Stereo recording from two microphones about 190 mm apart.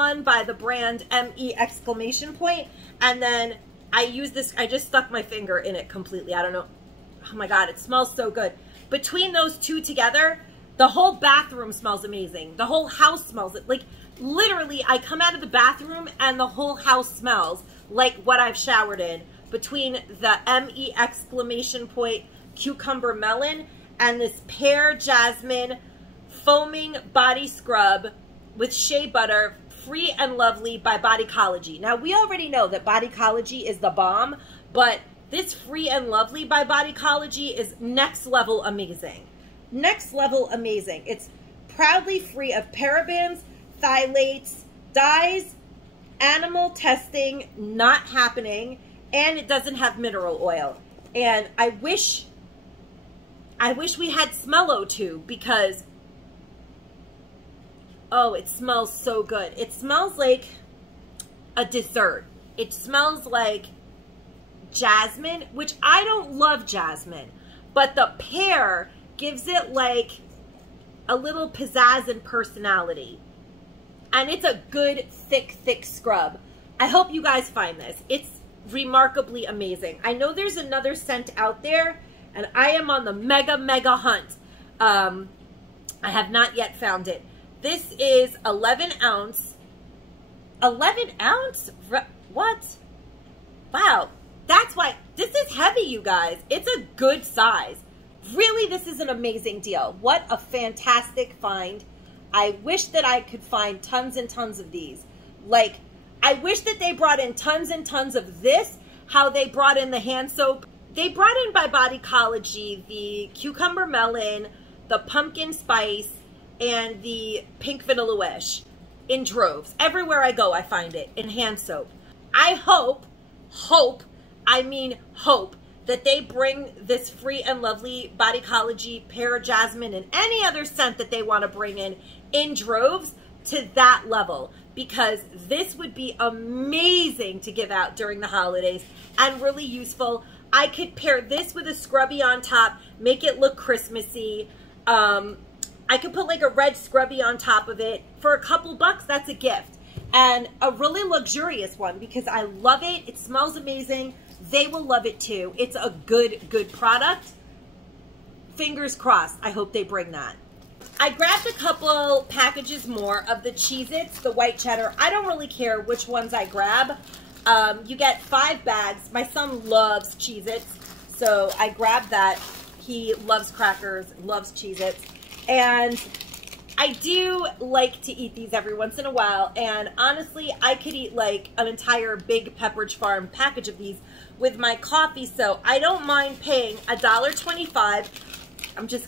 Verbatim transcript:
by the brand M E exclamation point. And then I use this, I just stuck my finger in it completely. I don't know. Oh my God, it smells so good. Between those two together, the whole bathroom smells amazing. The whole house smells it. Like literally, I come out of the bathroom and the whole house smells like what I've showered in. Between the M E exclamation point cucumber melon and this pear jasmine foaming body scrub with shea butter, Free and Lovely by Bodycology. Now, we already know that Bodycology is the bomb, but this Free and Lovely by Bodycology is next level amazing. Next level amazing. It's proudly free of parabens, phthalates, dyes, animal testing not happening, and it doesn't have mineral oil. And I wish, I wish we had Smell-O too, because oh, it smells so good. It smells like a dessert. It smells like jasmine, which I don't love jasmine, but the pear gives it like a little pizzazz and personality. And it's a good, thick, thick scrub. I hope you guys find this. It's remarkably amazing. I know there's another scent out there, and I am on the mega, mega hunt. Um, I have not yet found it. This is eleven ounce. eleven ounce? What? Wow. That's why this is heavy, you guys. It's a good size. Really, this is an amazing deal. What a fantastic find. I wish that I could find tons and tons of these. Like, I wish that they brought in tons and tons of this, how they brought in the hand soap. They brought in by Bodycology the cucumber melon, the pumpkin spice, and the pink vanilla wish in droves. Everywhere I go, I find it in hand soap. I hope, hope, I mean hope, that they bring this Free and Lovely Bodycology pear, jasmine, and any other scent that they want to bring in in droves to that level, because this would be amazing to give out during the holidays and really useful. I could pair this with a scrubby on top, make it look Christmassy. Um, I could put like a red scrubby on top of it. For a couple bucks, that's a gift. And a really luxurious one, because I love it. It smells amazing. They will love it too. It's a good, good product. Fingers crossed. I hope they bring that. I grabbed a couple packages more of the Cheez-Its, the white cheddar. I don't really care which ones I grab. Um, you get five bags. My son loves Cheez-Its, so I grabbed that. He loves crackers, loves Cheez-Its. And I do like to eat these every once in a while. And honestly, I could eat like an entire big Pepperidge Farm package of these with my coffee. So I don't mind paying a dollar twenty-five. I'm just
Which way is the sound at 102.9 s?
15° right (ahead or behind).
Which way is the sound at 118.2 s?
5° right (ahead or behind).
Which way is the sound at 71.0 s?
10° right (ahead or behind).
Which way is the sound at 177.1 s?
10° right (ahead or behind).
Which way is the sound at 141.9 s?
5° right (ahead or behind).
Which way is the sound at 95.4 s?
10° right (ahead or behind).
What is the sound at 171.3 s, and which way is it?
A woman's voice, 5° right (ahead or behind).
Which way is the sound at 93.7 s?
5° right (ahead or behind).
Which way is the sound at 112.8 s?
5° right (ahead or behind).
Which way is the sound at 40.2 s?
15° right (ahead or behind).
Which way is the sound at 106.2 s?
10° right (ahead or behind).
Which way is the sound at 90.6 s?
10° right (ahead or behind).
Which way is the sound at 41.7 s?
15° right (ahead or behind).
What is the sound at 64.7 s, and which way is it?
A woman's voice, 10° right (ahead or behind).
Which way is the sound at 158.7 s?
10° right (ahead or behind).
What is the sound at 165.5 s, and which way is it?
A woman's voice, 10° right (ahead or behind).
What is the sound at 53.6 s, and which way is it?
A woman's voice, 10° right (ahead or behind).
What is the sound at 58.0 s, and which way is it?
A woman's voice, 10° right (ahead or behind).